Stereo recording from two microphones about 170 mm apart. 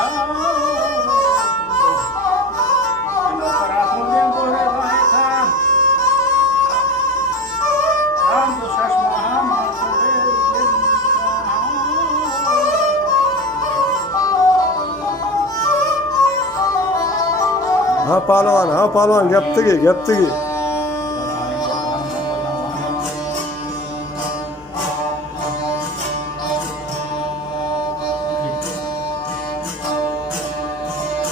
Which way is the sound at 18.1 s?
15° left (ahead or behind).